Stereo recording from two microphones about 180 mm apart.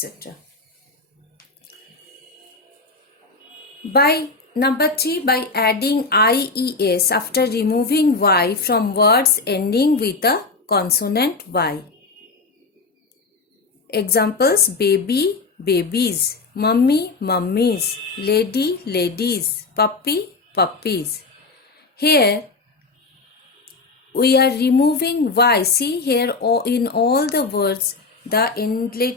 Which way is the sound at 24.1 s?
65° left (ahead or behind).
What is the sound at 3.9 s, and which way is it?
A woman's voice, 60° left (ahead or behind).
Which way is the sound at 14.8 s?
65° left (ahead or behind).